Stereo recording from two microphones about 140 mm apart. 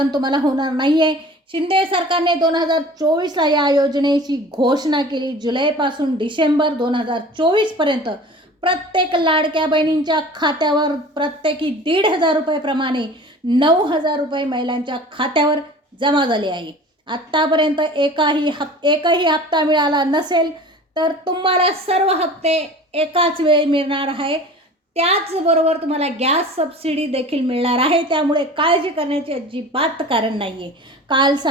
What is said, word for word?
तुम्हाला होणार नाहीये. शिंदे सरकारने दोन हजार चोवीसला या योजनेची घोषणा केली. जुलैपासून डिसेंबर दोन हजार चोवीसपर्यंत प्रत्येक लाडक्या बहिणींच्या खात्यावर प्रत्येकी दीड हजार रुपये नऊ हजार रुपये महिलांच्या खात्यावर जमा झाले आहे. आत्तापर्यंत एकाही हप एकही हप्ता मिळाला नसेल तर तुम्हाला सर्व हप्ते एकाच वेळी मिळणार आहे. त्याचबरोबर तुम्हाला गॅस सबसिडी देखील मिळणार आहे. त्यामुळे काळजी करण्याची अजिबात कारण नाही आहे. काल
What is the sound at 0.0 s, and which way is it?
A woman's voice, 30° right (ahead or behind).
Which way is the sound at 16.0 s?
35° right (ahead or behind).